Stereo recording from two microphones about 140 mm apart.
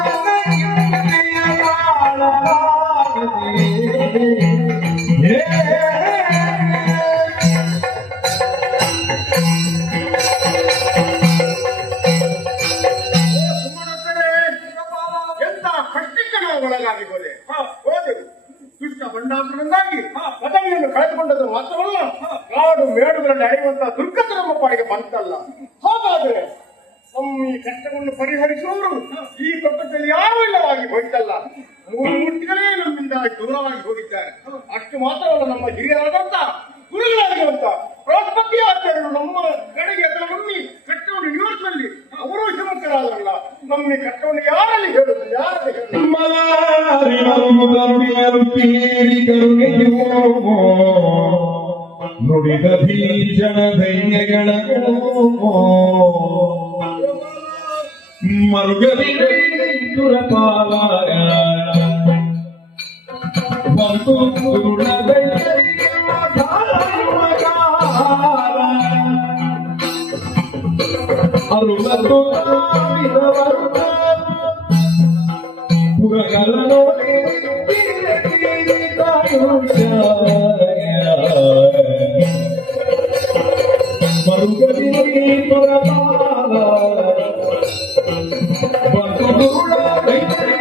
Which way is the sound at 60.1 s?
30° left (ahead or behind).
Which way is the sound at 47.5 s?
40° left (ahead or behind).